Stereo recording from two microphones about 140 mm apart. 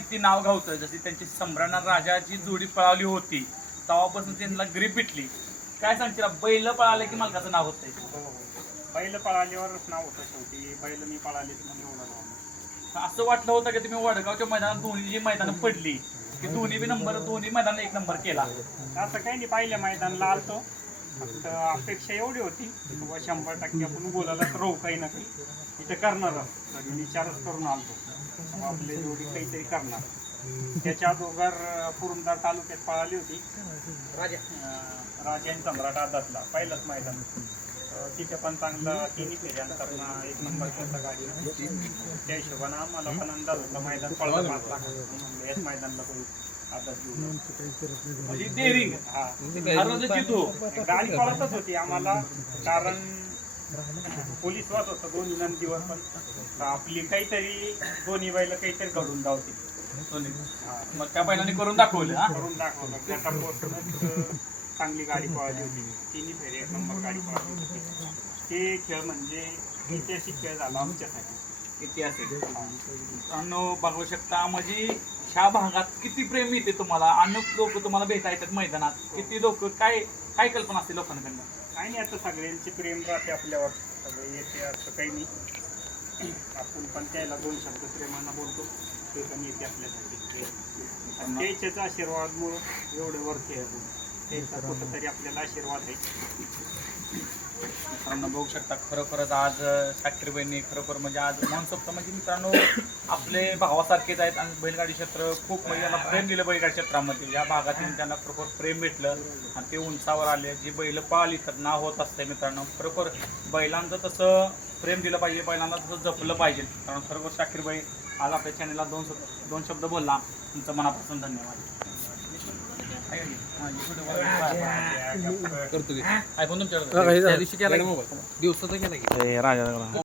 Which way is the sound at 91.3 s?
10° right (ahead or behind).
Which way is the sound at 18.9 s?
5° right (ahead or behind).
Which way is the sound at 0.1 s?
15° left (ahead or behind).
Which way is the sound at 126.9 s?
5° right (ahead or behind).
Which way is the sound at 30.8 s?
5° right (ahead or behind).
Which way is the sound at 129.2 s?
20° left (ahead or behind).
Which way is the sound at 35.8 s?
10° right (ahead or behind).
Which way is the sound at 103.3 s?
20° left (ahead or behind).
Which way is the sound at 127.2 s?
5° left (ahead or behind).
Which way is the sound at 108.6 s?
20° left (ahead or behind).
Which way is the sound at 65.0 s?
5° right (ahead or behind).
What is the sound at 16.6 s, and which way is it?
Cricket, 10° left (ahead or behind).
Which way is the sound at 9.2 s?
5° right (ahead or behind).